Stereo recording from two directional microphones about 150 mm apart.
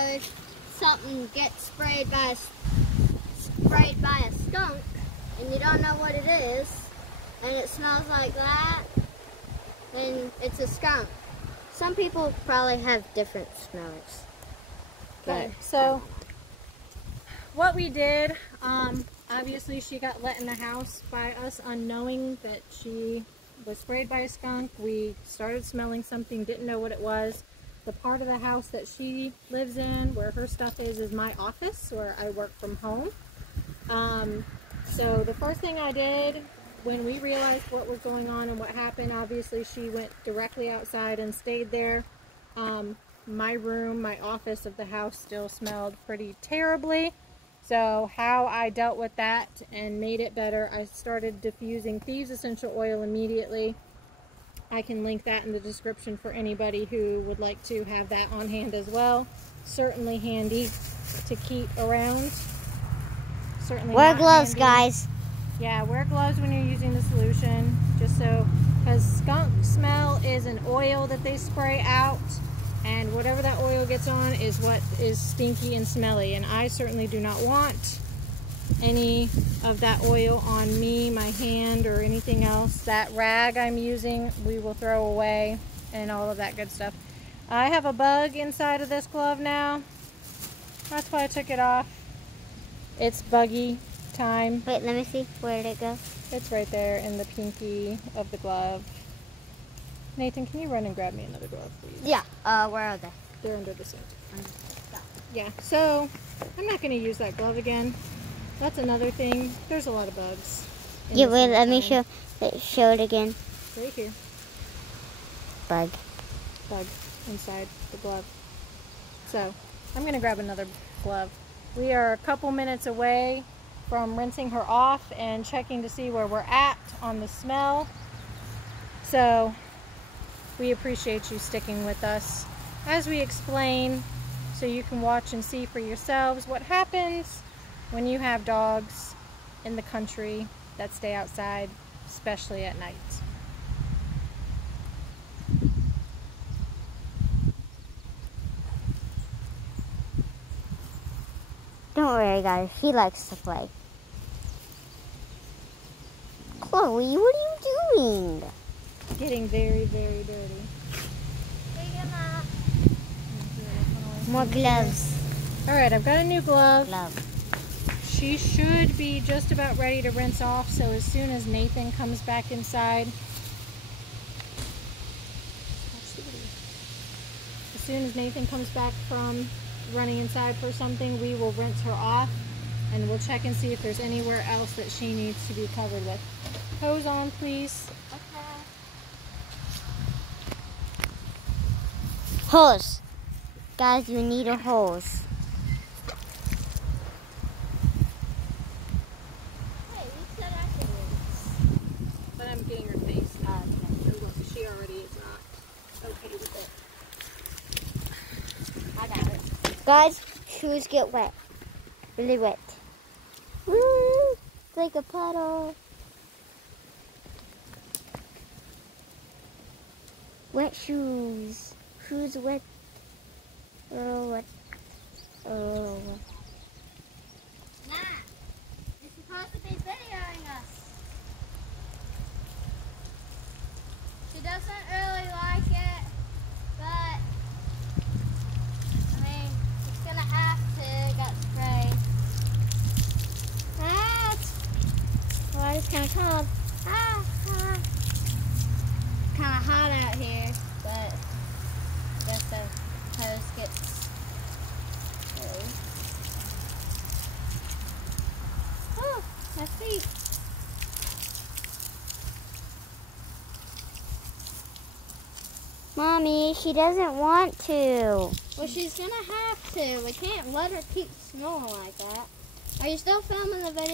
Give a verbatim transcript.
something gets sprayed by a, sprayed by a skunk and you don't know what it is and it smells like that, then it's a skunk. Some people probably have different smells. Okay, so what we did, um, obviously she got let in the house by us unknowing that she was sprayed by a skunk. We started smelling something, didn't know what it was. The part of the house that she lives in, where her stuff is, is my office, where I work from home. Um, so the first thing I did when we realized what was going on and what happened, obviously she went directly outside and stayed there. Um, my room, my office of the house still smelled pretty terribly. So how I dealt with that and made it better, I started diffusing Thieves Essential Oil immediately. I can link that in the description for anybody who would like to have that on hand as well. Certainly handy to keep around. Certainly wear gloves, handy. Guys. Yeah, wear gloves when you're using the solution, just so, because skunk smell is an oil that they spray out, and whatever that oil gets on is what is stinky and smelly, and I certainly do not want any of that oil on me, my hand, or anything else. That rag I'm using, we will throw away, and all of that good stuff. I have a bug inside of this glove now. That's why I took it off. It's buggy time. Wait, let me see. Where did it go? It's right there in the pinky of the glove. Nathan, can you run and grab me another glove, please? Yeah. Uh, where are they? They're under the sink. Yeah, so I'm not going to use that glove again. That's another thing. There's a lot of bugs. Yeah, wait, let me show, show it again. Right here. Bug. Bug inside the glove. So, I'm going to grab another glove. We are a couple minutes away from rinsing her off and checking to see where we're at on the smell. So, we appreciate you sticking with us as we explain, so you can watch and see for yourselves what happens when you have dogs in the country that stay outside, especially at night. Don't worry, guys. He likes to play. Chloe, what are you doing? Getting very, very dirty. More gloves. Alright, I've got a new glove. Glove. She should be just about ready to rinse off, so as soon as Nathan comes back inside, as soon as Nathan comes back from running inside for something, we will rinse her off, and we'll check and see if there's anywhere else that she needs to be covered with. Hose on, please. Okay. Hose. Guys, you need a hose. Hey, we said afterwards. But I'm getting her face. Uh, okay. Look, she already is not okay with it. I got it. Guys, shoes get wet. Really wet. Woo! It's like a puddle. Wet shoes. Shoes wet. Oh, what? Oh. Nah, you're supposed to be videoing us. She doesn't really like it, but I mean, it's gonna have to get sprayed. Ah, it's, well, it's kind of cold. Ah, ah. Kind of hot out here, but I guess so. Hose gets hose. Oh, my feet. Mommy, she doesn't want to. Well, she's gonna have to. We can't let her keep smelling like that. Are you still filming the video?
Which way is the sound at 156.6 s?
15° left (ahead or behind).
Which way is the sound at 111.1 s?
10° right (ahead or behind).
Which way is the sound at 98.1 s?
20° left (ahead or behind).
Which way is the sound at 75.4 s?
90° left.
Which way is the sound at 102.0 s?
10° right (ahead or behind).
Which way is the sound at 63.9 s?
5° left (ahead or behind).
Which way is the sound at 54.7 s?
55° left (ahead or behind).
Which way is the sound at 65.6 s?
10° left (ahead or behind).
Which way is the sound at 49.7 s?
45° left (ahead or behind).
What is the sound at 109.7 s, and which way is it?
Speech, 55° left (ahead or behind).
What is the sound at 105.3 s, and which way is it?
Speech, 55° left (ahead or behind).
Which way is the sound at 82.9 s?
5° left (ahead or behind).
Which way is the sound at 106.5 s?
70° left (ahead or behind).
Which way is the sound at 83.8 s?
20° left (ahead or behind).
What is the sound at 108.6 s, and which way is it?
Speech, 70° left (ahead or behind).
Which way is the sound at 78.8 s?
80° left.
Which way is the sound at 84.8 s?
5° right (ahead or behind).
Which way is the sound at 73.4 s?
45° left (ahead or behind).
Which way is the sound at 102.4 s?
15° left (ahead or behind).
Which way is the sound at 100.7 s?
25° left (ahead or behind).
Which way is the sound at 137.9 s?
5° right (ahead or behind).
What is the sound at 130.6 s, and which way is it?
Speech, centre (ahead or behind).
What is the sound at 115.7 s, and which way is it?
Speech, 20° right (ahead or behind).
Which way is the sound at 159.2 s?
55° left (ahead or behind).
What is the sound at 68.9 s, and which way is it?
A woman's voice, 15° left (ahead or behind).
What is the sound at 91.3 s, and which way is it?
Speech, 5° left (ahead or behind).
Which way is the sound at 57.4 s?
45° left (ahead or behind).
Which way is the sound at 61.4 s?
35° left (ahead or behind).